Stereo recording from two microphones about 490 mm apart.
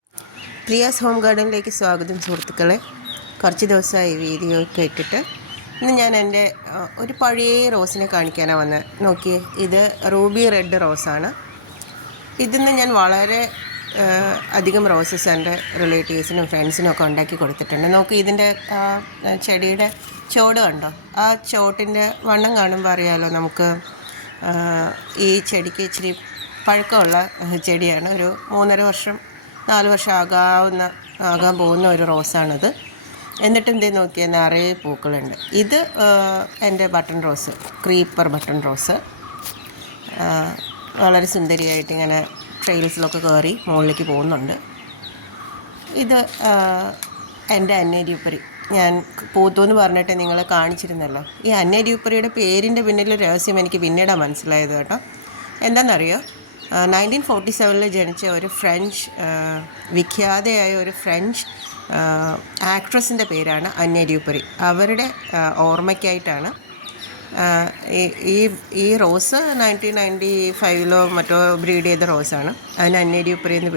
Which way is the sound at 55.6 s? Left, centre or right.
Right.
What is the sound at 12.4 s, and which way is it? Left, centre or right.
A woman's voice, right.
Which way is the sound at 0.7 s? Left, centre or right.
Right.